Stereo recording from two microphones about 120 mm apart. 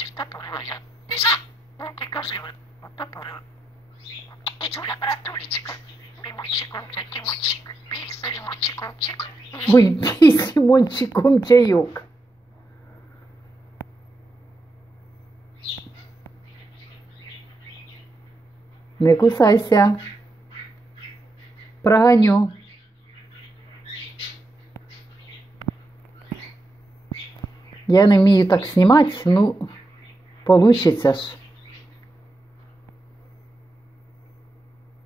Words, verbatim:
Se está por rollo. Esa, un te correva, no está por rollo. И чуля братулечек, лимончиком, лимончик, писа, лимончиком, чик. Ой, пис, лимончиком, чаек. Не кусайся. Прогоню. Я не вмію так знімати, ну, получиться ж.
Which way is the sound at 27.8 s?
40° left (ahead or behind).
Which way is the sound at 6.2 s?
40° left (ahead or behind).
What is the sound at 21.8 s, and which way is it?
Speech, 30° left (ahead or behind).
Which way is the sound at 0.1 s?
30° left (ahead or behind).